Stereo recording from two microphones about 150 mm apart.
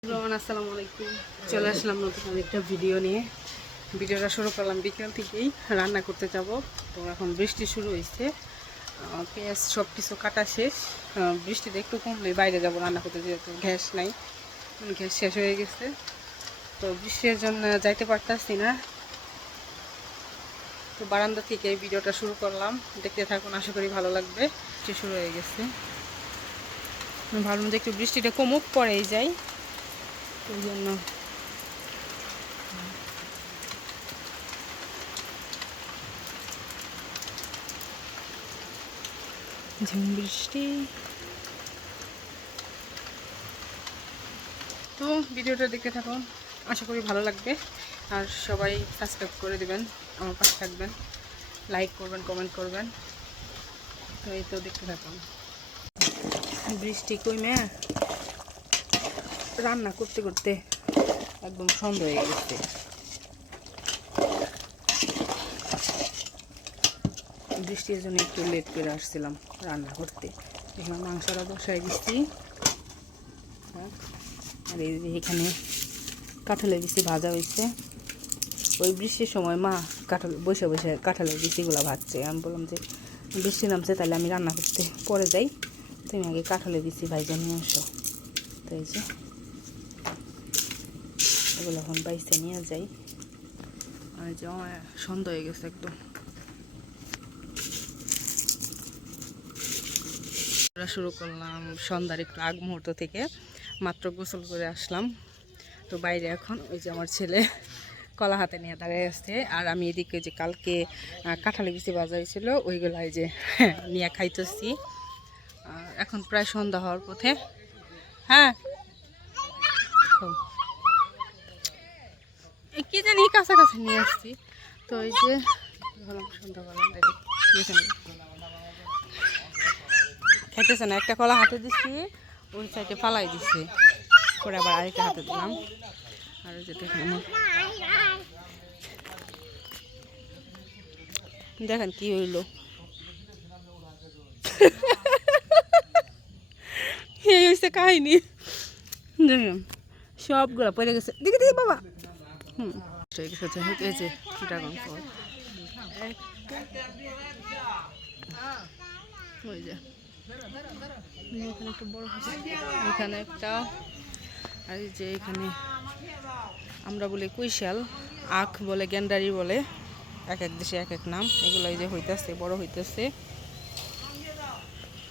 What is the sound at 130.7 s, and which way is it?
Speech, 5° left (ahead or behind).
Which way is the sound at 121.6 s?
5° right (ahead or behind).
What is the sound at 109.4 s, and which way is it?
Speech, 5° left (ahead or behind).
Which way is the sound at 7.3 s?
10° right (ahead or behind).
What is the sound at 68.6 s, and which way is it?
Speech, 25° left (ahead or behind).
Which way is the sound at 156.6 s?
70° right (ahead or behind).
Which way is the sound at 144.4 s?
5° left (ahead or behind).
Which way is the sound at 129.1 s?
5° right (ahead or behind).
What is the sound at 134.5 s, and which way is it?
A child's voice, 5° right (ahead or behind).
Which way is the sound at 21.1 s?
Centre (ahead or behind).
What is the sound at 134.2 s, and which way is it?
Dog, 10° left (ahead or behind).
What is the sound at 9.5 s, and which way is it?
Speech, 5° right (ahead or behind).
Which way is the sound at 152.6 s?
Centre (ahead or behind).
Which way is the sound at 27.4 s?
15° right (ahead or behind).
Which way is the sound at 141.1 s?
10° right (ahead or behind).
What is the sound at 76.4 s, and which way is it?
Speech, 15° left (ahead or behind).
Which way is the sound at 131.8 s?
20° left (ahead or behind).